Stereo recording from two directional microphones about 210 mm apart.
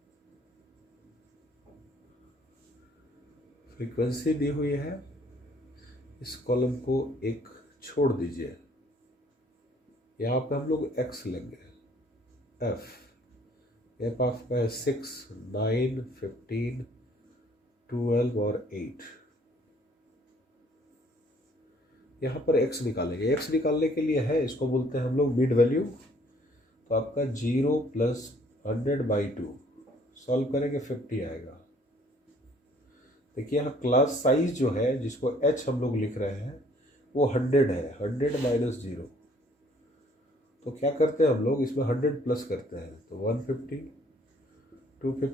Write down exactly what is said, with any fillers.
Frequency दी हुई है, इस कॉलम को एक छोड़ दीजिए, यहाँ पे हम लोग एक्स लेंगे, एफ एफ आपका है सिक्स, नाइन, फिफ्टीन, ट्वेल्व और एट। यहाँ पर एक्स निकालेंगे। एक्स निकालने के लिए है, इसको बोलते हैं हम लोग मिड वैल्यू। तो आपका zero plus hundred by two solve करेंगे फिफ्टी आएगा। देखिए यहाँ क्लास साइज जो है, जिसको एच हम लोग लिख रहे हैं, वो हंड्रेड है। हंड्रेड माइनस जीरो, तो क्या करते हैं हम लोग इसमें हंड्रेड प्लस करते हैं, तो वन फिफ्टी, टू फिफ्टी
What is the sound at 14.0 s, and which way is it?
Speech, 50° left (ahead or behind).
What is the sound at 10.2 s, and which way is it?
Speech, 45° left (ahead or behind).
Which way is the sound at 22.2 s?
50° left (ahead or behind).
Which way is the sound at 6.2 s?
45° left (ahead or behind).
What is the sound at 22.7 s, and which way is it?
Speech, 50° left (ahead or behind).